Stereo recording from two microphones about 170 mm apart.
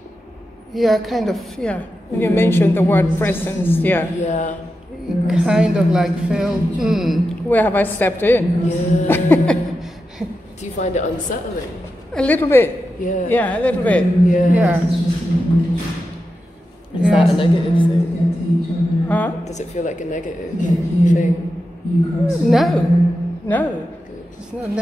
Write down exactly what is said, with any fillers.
Yeah, kind of, yeah. When you mentioned the word presence, yeah. Yeah. It kind of like felt, mm, where have I stepped in? Yeah. Do you find it unsettling? A little bit. Yeah. Yeah, a little bit. Yeah. Yeah. Is yeah. that a negative thing? Huh? Does it feel like a negative thing? No. No. It's not negative.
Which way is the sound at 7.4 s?
10° left (ahead or behind).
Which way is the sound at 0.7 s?
Centre (ahead or behind).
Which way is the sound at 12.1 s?
5° left (ahead or behind).